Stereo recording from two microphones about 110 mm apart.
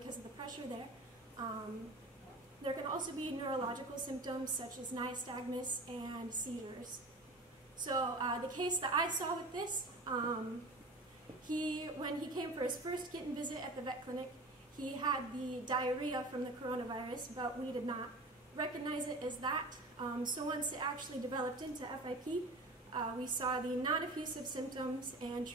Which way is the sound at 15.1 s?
40° right (ahead or behind).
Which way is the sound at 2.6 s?
50° right (ahead or behind).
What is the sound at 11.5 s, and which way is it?
A woman's voice, 40° right (ahead or behind).